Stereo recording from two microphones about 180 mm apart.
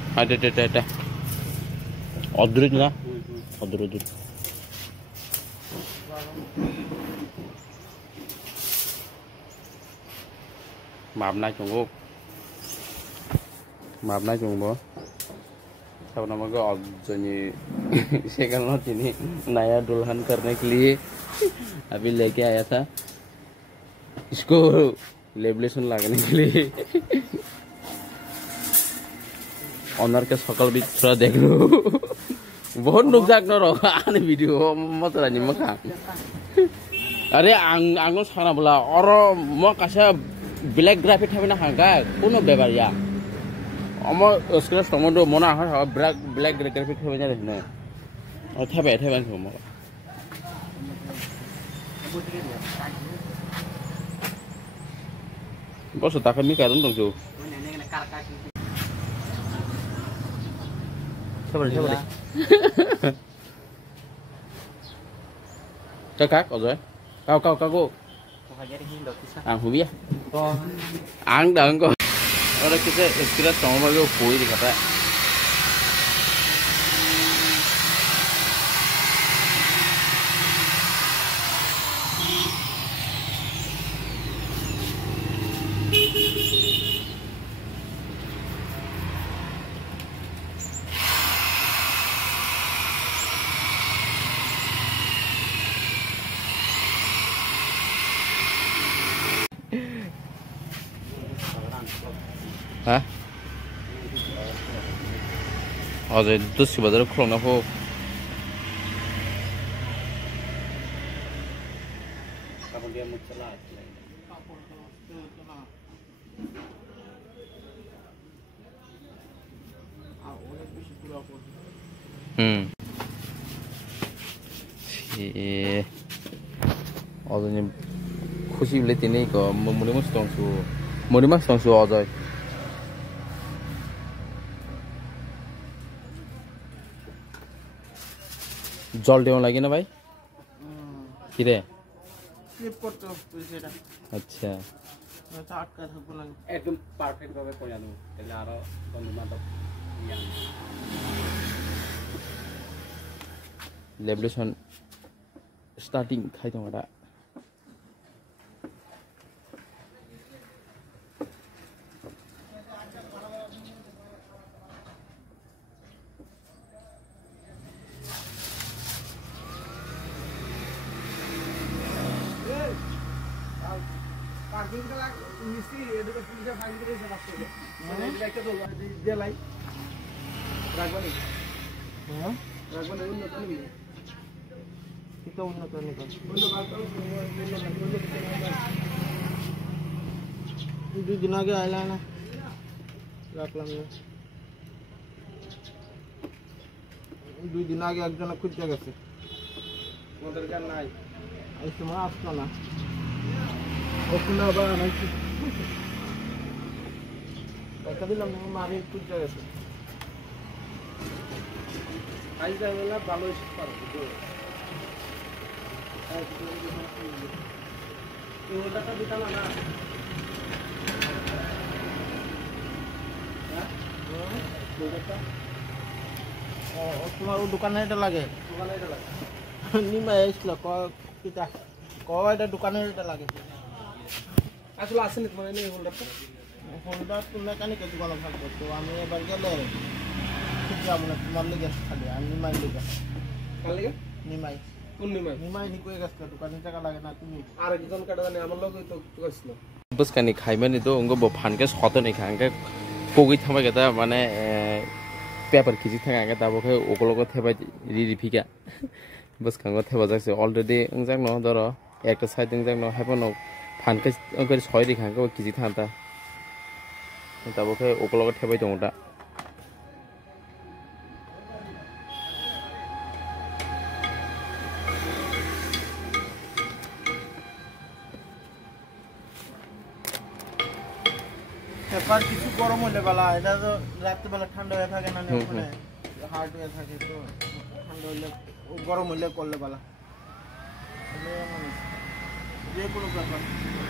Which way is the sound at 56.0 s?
5° left (ahead or behind).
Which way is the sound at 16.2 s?
15° left (ahead or behind).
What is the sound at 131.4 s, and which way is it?
Speech, 10° left (ahead or behind).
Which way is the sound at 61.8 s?
25° left (ahead or behind).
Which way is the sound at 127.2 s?
25° left (ahead or behind).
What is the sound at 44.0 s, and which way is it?
A man's voice, 20° left (ahead or behind).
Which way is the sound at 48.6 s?
35° left (ahead or behind).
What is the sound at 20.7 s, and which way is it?
Speech, 20° left (ahead or behind).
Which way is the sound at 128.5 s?
20° left (ahead or behind).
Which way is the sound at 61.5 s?
10° left (ahead or behind).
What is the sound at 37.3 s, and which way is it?
Speech, 35° left (ahead or behind).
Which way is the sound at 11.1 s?
5° right (ahead or behind).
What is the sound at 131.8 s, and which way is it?
Speech, 20° left (ahead or behind).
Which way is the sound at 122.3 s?
5° left (ahead or behind).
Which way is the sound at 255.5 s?
15° left (ahead or behind).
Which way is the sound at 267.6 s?
15° left (ahead or behind).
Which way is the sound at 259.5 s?
20° left (ahead or behind).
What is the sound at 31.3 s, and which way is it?
A man's voice, 20° left (ahead or behind).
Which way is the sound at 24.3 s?
25° left (ahead or behind).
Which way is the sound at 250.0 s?
5° left (ahead or behind).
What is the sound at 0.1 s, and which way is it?
Speech, 15° left (ahead or behind).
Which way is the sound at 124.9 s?
5° left (ahead or behind).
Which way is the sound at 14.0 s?
15° left (ahead or behind).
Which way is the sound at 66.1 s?
25° left (ahead or behind).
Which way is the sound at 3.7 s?
40° left (ahead or behind).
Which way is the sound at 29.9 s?
20° left (ahead or behind).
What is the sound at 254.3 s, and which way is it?
Hum, 10° left (ahead or behind).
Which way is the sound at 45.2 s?
15° left (ahead or behind).